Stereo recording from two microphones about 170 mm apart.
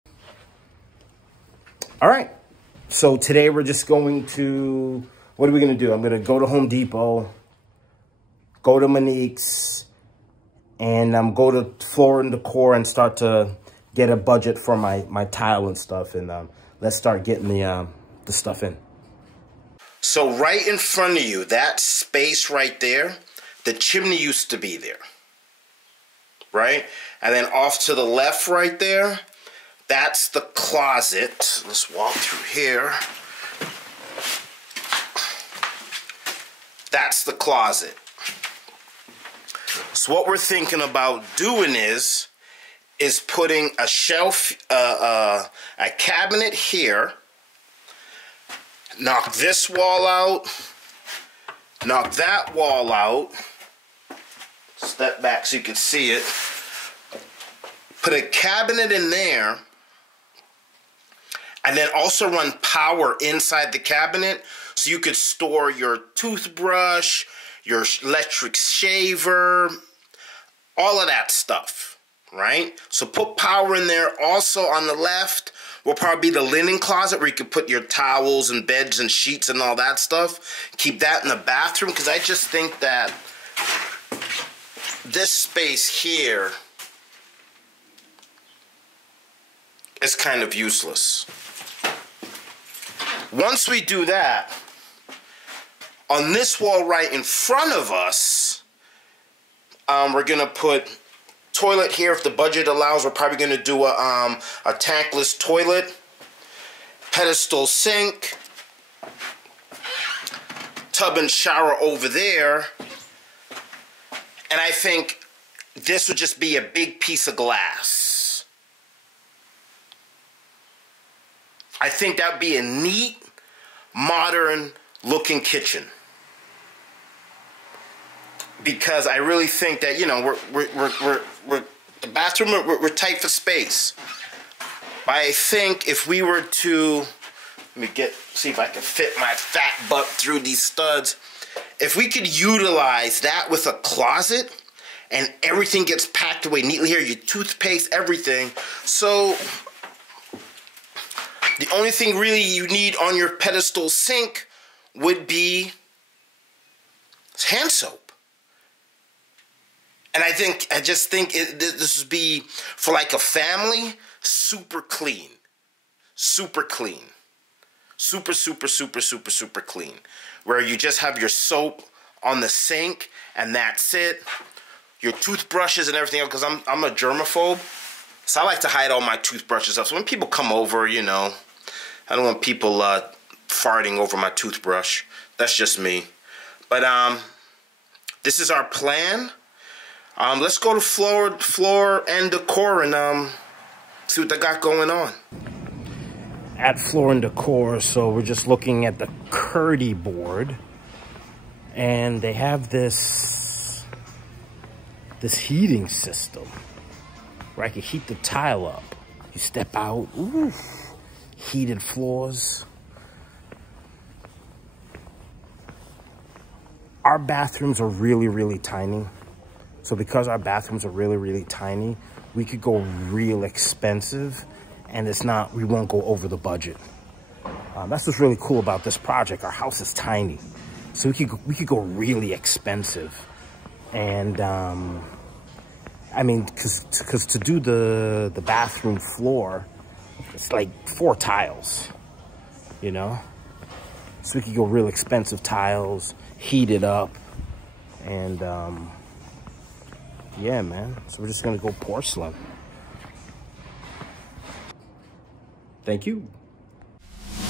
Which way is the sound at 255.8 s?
10° left (ahead or behind).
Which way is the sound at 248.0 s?
20° left (ahead or behind).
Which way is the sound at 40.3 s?
15° right (ahead or behind).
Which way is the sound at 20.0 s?
Centre (ahead or behind).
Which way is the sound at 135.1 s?
Centre (ahead or behind).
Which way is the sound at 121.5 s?
5° right (ahead or behind).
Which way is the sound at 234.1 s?
10° left (ahead or behind).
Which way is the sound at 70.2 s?
5° right (ahead or behind).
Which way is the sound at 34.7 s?
5° right (ahead or behind).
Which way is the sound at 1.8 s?
10° left (ahead or behind).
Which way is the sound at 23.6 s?
Centre (ahead or behind).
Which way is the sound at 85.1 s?
Centre (ahead or behind).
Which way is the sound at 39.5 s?
15° right (ahead or behind).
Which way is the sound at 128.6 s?
10° right (ahead or behind).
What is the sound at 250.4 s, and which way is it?
Speech, 15° left (ahead or behind).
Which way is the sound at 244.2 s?
15° left (ahead or behind).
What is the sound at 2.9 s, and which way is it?
Speech, 15° left (ahead or behind).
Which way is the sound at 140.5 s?
Centre (ahead or behind).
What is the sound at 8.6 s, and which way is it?
Speech, 20° left (ahead or behind).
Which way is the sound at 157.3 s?
Centre (ahead or behind).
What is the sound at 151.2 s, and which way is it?
Speech, 5° right (ahead or behind).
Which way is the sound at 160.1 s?
Centre (ahead or behind).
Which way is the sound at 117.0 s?
5° right (ahead or behind).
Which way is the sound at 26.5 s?
Centre (ahead or behind).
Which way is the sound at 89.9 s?
Centre (ahead or behind).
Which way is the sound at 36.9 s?
Centre (ahead or behind).